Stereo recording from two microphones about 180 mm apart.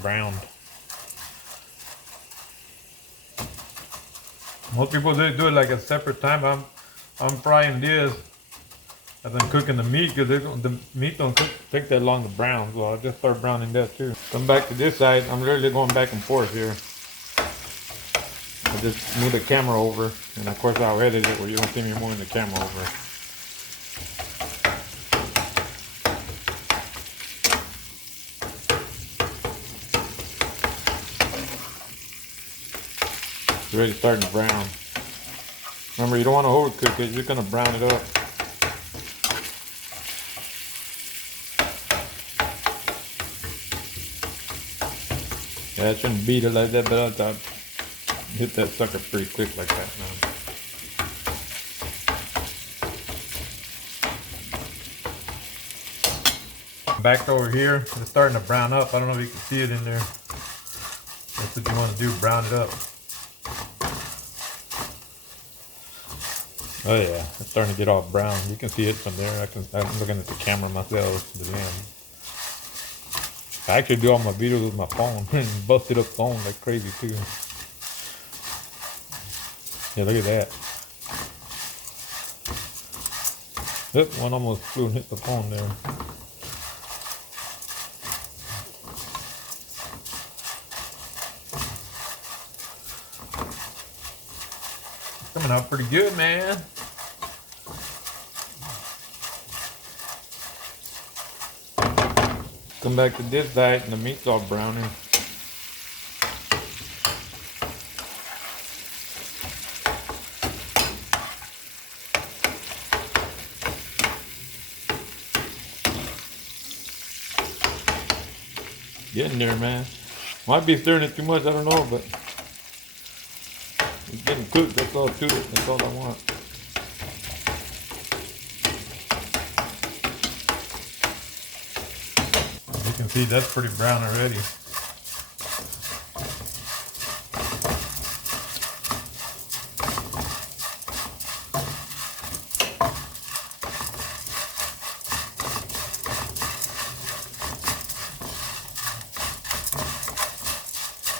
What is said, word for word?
brown. Most people do, do it like a separate time. I'm I'm frying this as I'm cooking the meat because the meat don't cook, take that long to brown. So I'll just start browning that too. Come back to this side. I'm literally going back and forth here. I just move the camera over, and of course I'll edit it where you don't see me moving the camera over. It's already starting to brown. Remember, you don't want to overcook it, you're just going to brown it up. Yeah, I shouldn't beat it like that, but I'll, I'll hit that sucker pretty quick like that now. Back over here, it's starting to brown up. I don't know if you can see it in there. That's what you want to do, brown it up. Oh yeah, it's starting to get all brown. You can see it from there. I can, I'm looking at the camera myself. But yeah. I actually do all my videos with my phone. Busted up phone like crazy too. Yeah, look at that. Yep, one almost flew and hit the phone there. Coming out pretty good, man. Come back to this side and the meat's all browning. Getting there, man. Might be stirring it too much, I don't know, but it's getting cooked, that's all to it, that's all I want. You can see that's pretty brown already.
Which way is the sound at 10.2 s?
65° left (ahead or behind).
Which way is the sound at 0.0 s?
55° left (ahead or behind).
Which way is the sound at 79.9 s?
45° left (ahead or behind).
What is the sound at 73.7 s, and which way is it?
Speech, 45° left (ahead or behind).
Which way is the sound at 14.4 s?
25° right (ahead or behind).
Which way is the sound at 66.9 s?
40° left (ahead or behind).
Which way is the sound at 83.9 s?
40° left (ahead or behind).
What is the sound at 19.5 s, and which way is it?
Frying, 20° right (ahead or behind).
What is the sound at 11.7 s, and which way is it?
Speech, 45° left (ahead or behind).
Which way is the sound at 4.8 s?
60° left (ahead or behind).